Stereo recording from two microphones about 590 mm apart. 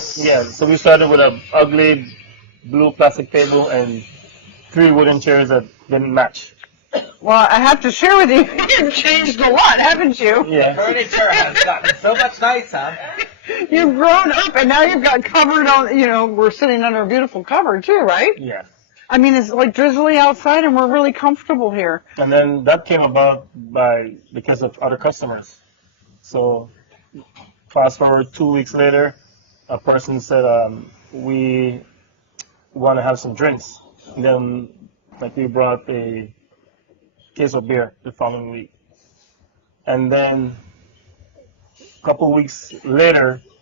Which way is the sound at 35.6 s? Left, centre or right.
Right.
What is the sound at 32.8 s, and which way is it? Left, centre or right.
Speech, right.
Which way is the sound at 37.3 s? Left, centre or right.
Right.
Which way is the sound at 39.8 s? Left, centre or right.
Right.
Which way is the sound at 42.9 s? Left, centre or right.
Right.